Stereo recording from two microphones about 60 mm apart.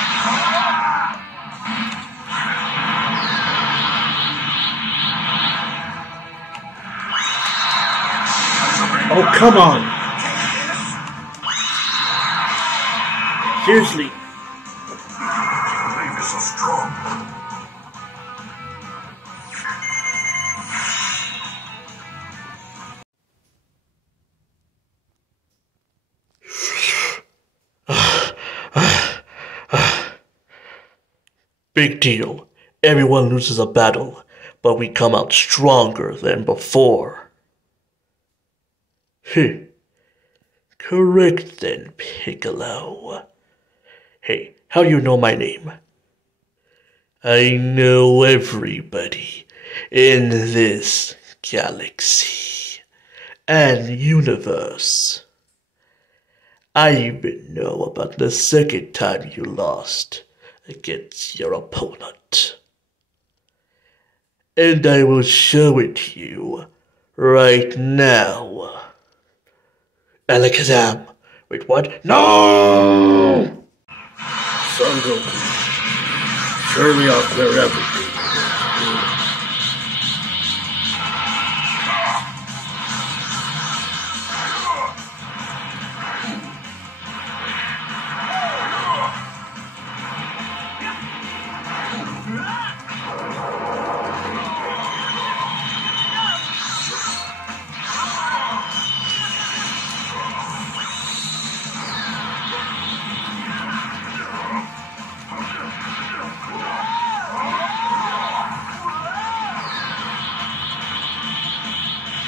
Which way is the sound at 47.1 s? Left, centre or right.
Left.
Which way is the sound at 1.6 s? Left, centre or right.
Left.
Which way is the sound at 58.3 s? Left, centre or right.
Left.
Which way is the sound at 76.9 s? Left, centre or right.
Right.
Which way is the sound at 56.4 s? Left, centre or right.
Left.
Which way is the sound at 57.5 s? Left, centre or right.
Left.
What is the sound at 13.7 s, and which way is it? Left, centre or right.
Speech, centre.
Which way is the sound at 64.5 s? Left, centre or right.
Left.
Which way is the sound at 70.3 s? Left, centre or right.
Left.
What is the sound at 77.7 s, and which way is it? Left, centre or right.
Music, left.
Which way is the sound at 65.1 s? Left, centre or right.
Left.